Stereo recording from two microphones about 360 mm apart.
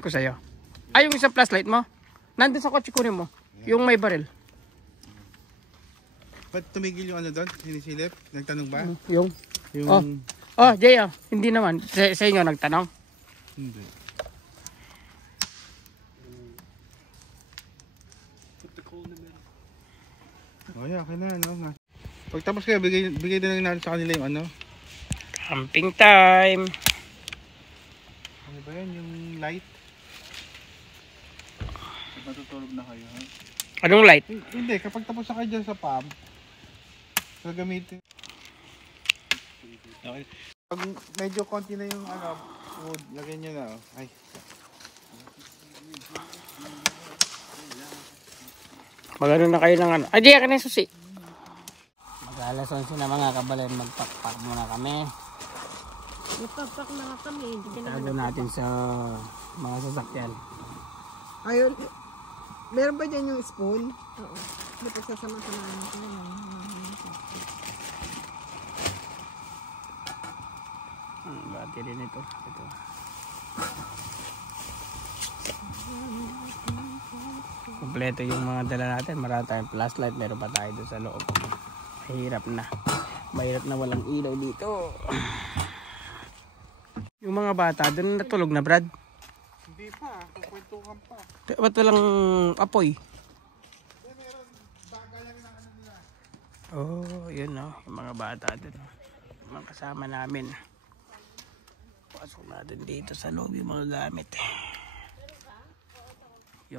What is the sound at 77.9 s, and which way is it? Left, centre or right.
Speech, centre.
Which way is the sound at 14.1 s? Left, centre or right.
Centre.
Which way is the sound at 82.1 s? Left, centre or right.
Centre.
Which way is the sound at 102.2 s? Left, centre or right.
Centre.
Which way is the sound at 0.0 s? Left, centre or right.
Centre.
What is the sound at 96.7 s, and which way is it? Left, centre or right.
Speech, centre.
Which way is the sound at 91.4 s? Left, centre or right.
Centre.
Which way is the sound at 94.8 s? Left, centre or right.
Centre.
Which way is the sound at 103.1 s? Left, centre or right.
Right.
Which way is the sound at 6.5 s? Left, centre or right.
Centre.